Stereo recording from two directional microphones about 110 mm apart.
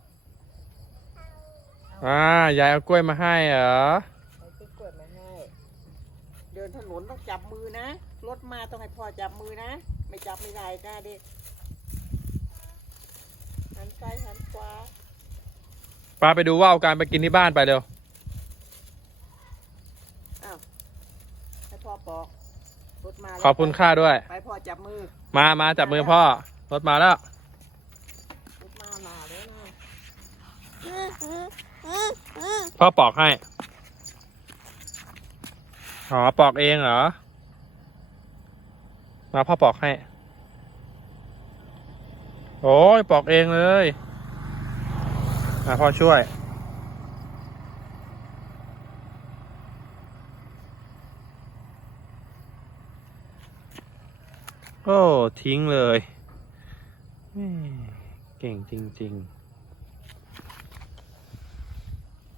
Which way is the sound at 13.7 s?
Centre (ahead or behind).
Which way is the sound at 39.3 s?
10° right (ahead or behind).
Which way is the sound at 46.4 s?
30° left (ahead or behind).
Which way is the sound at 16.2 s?
10° right (ahead or behind).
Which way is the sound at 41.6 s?
70° right (ahead or behind).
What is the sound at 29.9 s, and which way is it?
Dog, centre (ahead or behind).